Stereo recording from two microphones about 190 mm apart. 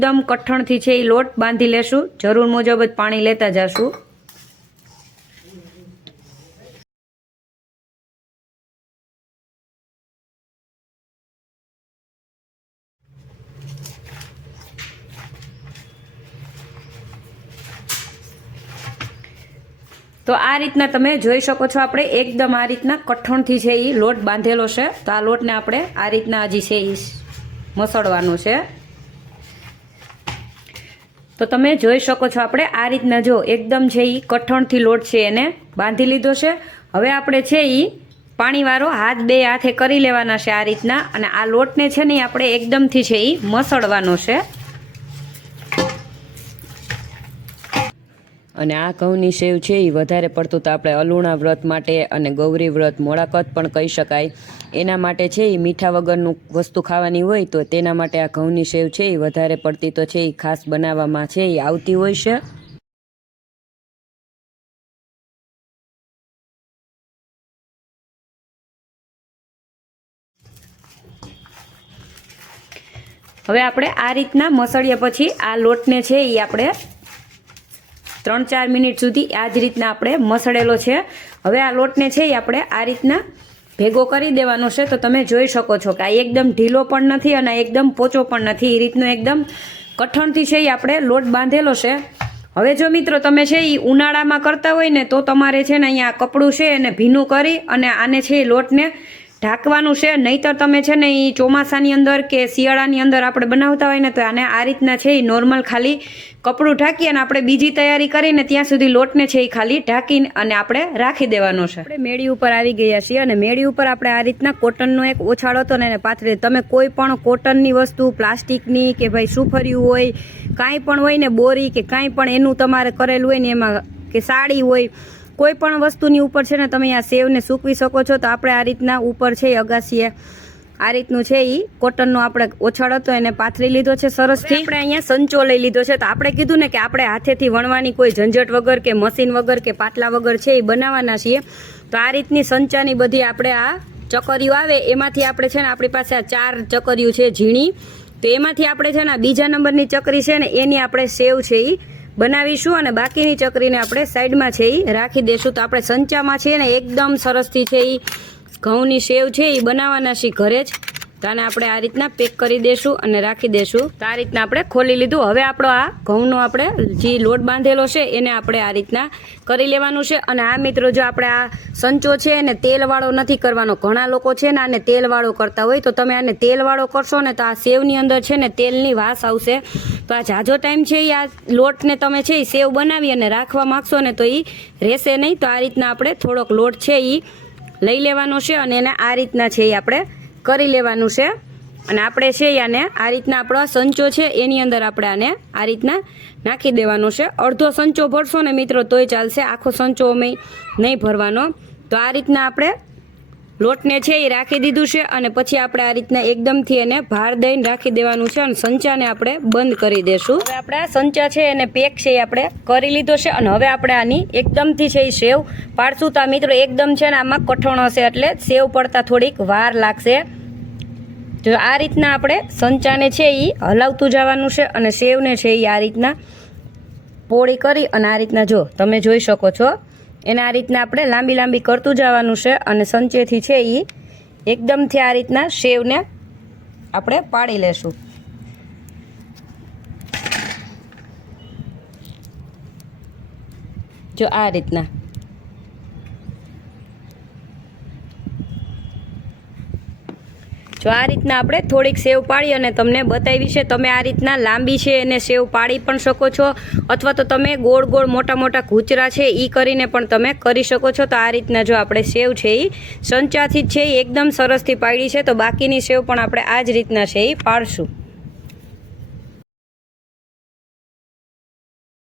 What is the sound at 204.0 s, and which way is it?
Speech, 35° right (ahead or behind).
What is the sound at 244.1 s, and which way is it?
Speech, 30° left (ahead or behind).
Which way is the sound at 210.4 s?
5° right (ahead or behind).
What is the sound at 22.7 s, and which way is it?
Speech, 15° right (ahead or behind).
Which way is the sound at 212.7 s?
Centre (ahead or behind).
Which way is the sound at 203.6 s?
35° right (ahead or behind).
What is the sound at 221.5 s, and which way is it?
A woman's voice, centre (ahead or behind).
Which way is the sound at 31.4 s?
5° right (ahead or behind).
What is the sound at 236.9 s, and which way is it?
Speech, 35° left (ahead or behind).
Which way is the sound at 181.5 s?
30° right (ahead or behind).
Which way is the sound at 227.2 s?
15° right (ahead or behind).